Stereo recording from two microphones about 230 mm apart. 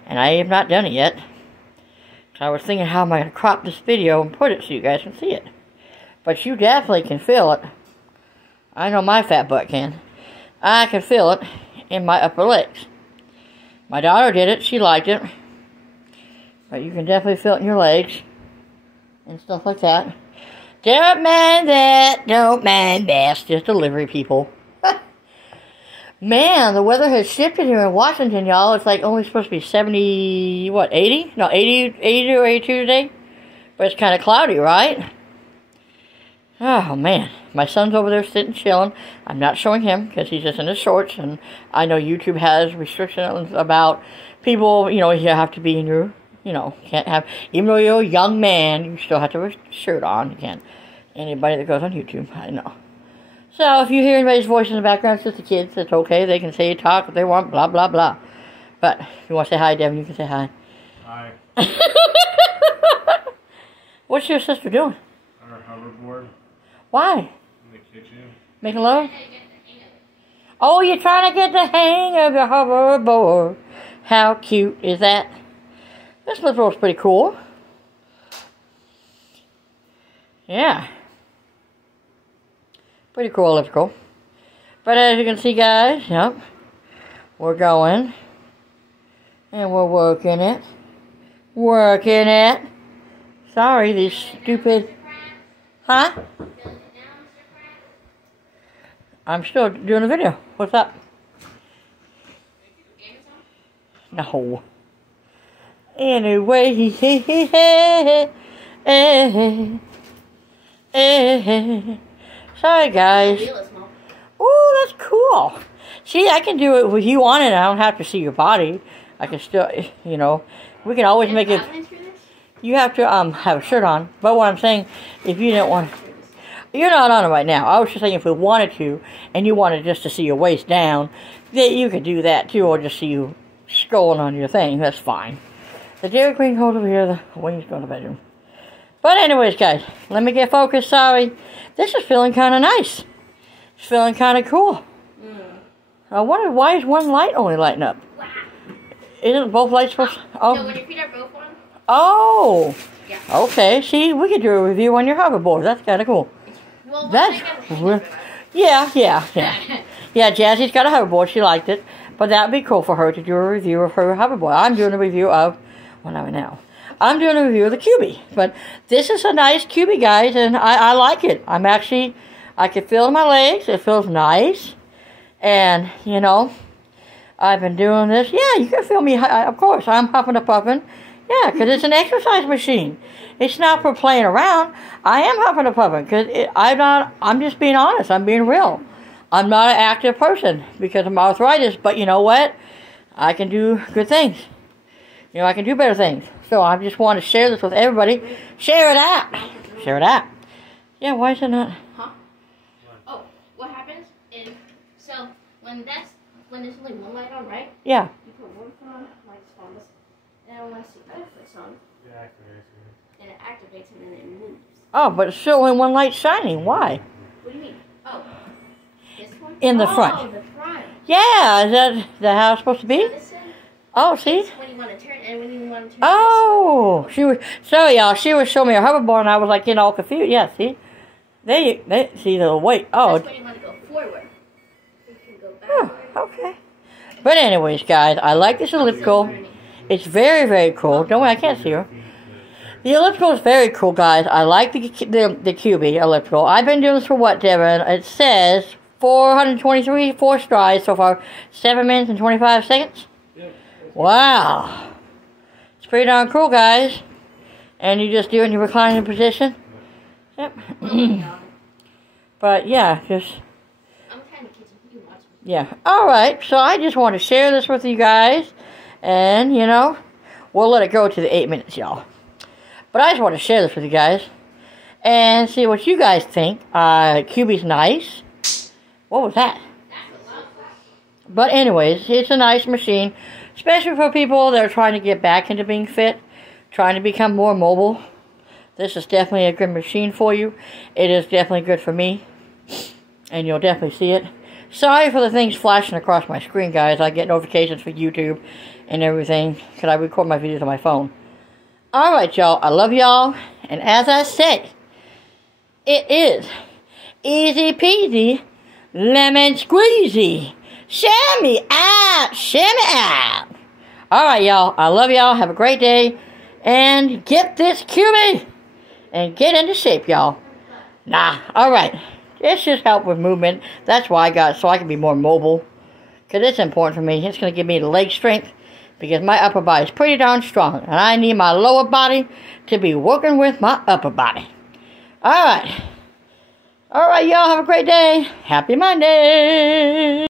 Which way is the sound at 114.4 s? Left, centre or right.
Centre.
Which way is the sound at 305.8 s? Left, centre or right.
Centre.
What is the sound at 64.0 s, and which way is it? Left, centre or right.
Speech, centre.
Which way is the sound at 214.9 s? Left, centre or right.
Centre.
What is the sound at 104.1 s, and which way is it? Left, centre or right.
Speech, centre.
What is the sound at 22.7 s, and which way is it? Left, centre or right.
Speech, centre.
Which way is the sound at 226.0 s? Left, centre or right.
Centre.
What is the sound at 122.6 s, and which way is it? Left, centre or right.
A woman's voice, centre.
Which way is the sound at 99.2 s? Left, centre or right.
Centre.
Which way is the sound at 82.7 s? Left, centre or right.
Centre.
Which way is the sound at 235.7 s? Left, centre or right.
Centre.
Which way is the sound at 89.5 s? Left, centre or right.
Centre.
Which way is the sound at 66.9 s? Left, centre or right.
Centre.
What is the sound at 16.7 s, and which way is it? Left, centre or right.
Speech, centre.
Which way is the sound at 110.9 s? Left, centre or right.
Centre.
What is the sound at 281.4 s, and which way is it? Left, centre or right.
Speech, centre.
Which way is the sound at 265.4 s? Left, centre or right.
Centre.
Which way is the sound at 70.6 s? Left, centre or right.
Centre.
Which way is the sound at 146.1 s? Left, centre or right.
Centre.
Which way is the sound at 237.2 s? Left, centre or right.
Centre.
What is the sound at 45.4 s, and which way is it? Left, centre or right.
Speech, centre.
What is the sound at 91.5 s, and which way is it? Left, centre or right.
Speech, centre.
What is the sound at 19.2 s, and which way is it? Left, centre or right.
A woman's voice, left.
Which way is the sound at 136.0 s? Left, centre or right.
Centre.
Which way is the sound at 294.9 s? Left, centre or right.
Centre.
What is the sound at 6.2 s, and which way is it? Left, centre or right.
Speech, centre.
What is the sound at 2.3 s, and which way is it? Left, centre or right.
A woman's voice, centre.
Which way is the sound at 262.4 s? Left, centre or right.
Centre.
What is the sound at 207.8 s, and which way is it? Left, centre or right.
A woman's voice, centre.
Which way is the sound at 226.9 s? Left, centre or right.
Centre.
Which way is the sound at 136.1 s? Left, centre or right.
Centre.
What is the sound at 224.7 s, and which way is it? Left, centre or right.
A woman's voice, right.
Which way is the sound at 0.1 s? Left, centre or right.
Centre.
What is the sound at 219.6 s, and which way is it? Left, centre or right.
A woman's voice, centre.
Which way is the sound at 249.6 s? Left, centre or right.
Centre.